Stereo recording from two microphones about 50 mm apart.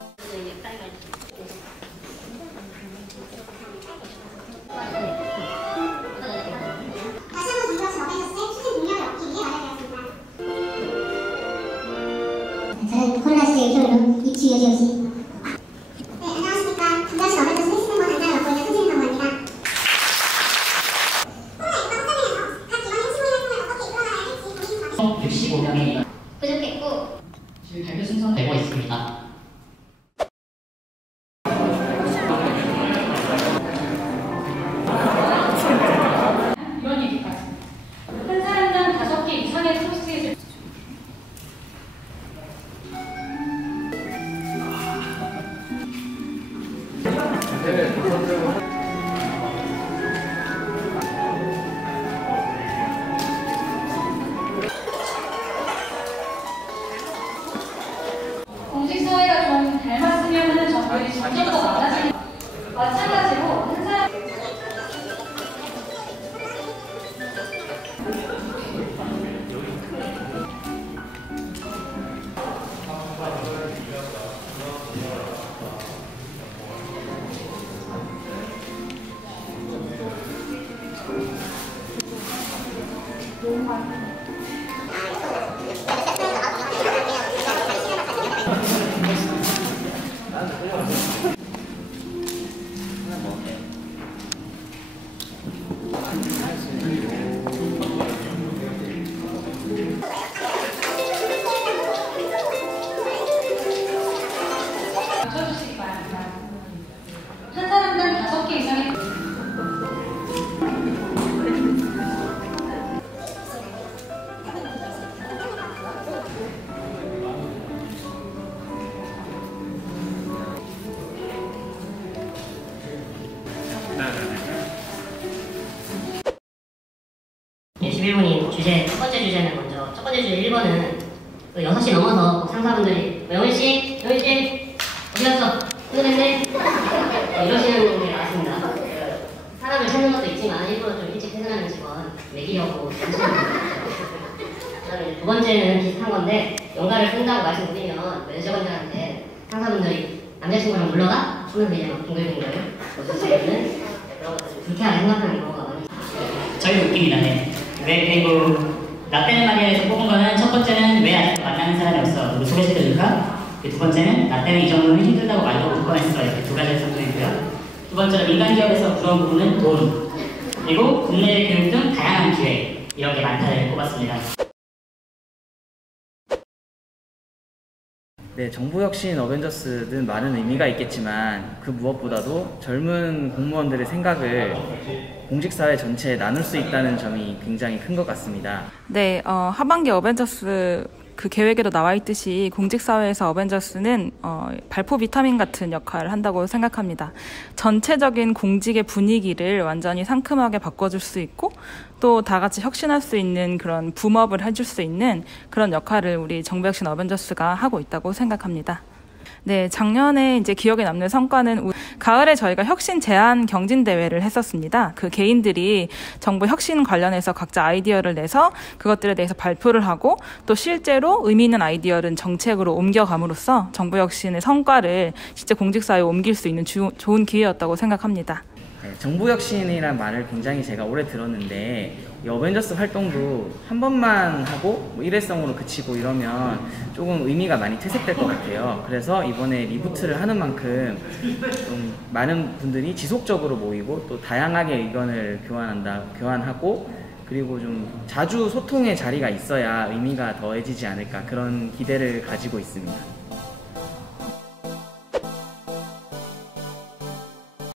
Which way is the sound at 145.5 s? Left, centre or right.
Centre.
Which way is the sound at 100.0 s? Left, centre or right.
Centre.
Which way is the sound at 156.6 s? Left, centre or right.
Centre.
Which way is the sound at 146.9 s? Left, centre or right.
Centre.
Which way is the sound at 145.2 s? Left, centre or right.
Centre.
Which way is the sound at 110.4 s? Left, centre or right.
Centre.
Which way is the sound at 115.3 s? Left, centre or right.
Centre.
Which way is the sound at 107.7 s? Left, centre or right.
Centre.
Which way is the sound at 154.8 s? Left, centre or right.
Centre.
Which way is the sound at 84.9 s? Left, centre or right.
Centre.